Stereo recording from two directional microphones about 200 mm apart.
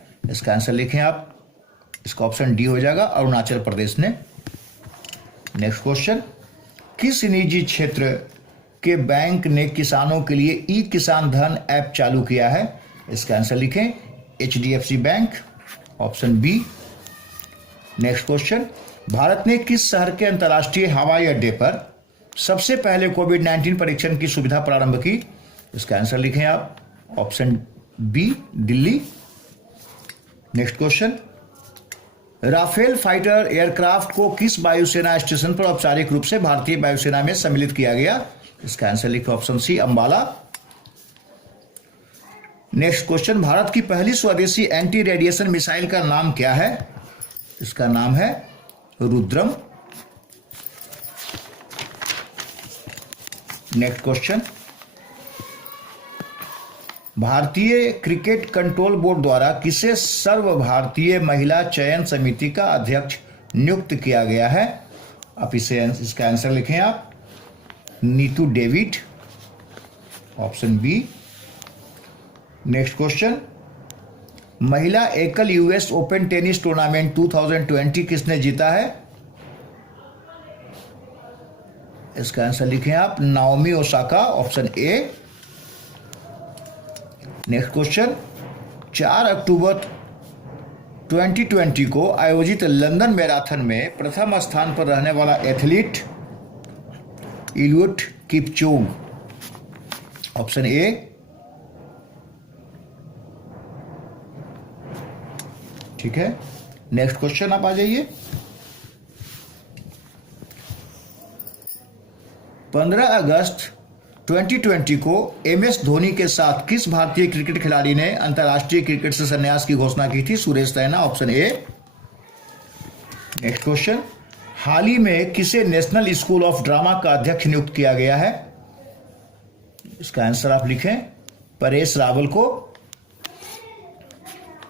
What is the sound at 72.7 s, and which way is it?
Speech, 45° right (ahead or behind).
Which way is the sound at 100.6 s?
50° right (ahead or behind).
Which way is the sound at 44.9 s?
50° right (ahead or behind).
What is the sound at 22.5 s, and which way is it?
Speech, 50° right (ahead or behind).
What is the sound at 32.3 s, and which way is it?
Speech, 50° right (ahead or behind).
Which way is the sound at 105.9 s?
45° right (ahead or behind).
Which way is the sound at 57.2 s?
45° right (ahead or behind).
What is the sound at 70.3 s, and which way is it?
Speech, 50° right (ahead or behind).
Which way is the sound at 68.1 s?
45° right (ahead or behind).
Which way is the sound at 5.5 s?
50° right (ahead or behind).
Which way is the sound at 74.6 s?
50° right (ahead or behind).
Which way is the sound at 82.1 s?
50° right (ahead or behind).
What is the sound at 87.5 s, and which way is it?
Speech, 50° right (ahead or behind).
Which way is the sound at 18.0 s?
50° right (ahead or behind).